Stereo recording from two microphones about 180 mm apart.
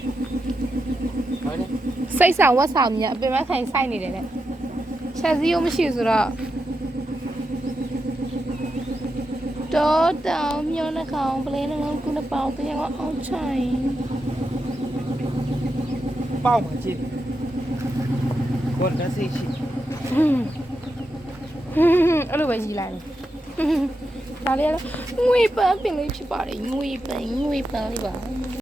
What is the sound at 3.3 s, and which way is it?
A woman's voice, 10° right (ahead or behind).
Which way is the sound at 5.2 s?
5° left (ahead or behind).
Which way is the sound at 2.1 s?
10° right (ahead or behind).